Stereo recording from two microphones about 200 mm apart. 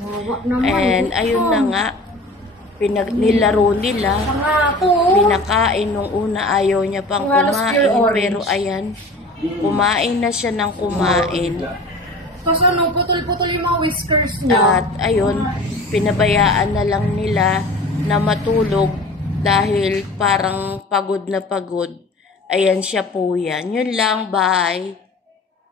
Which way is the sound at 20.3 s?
5° right (ahead or behind).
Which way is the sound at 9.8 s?
Centre (ahead or behind).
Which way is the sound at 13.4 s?
25° right (ahead or behind).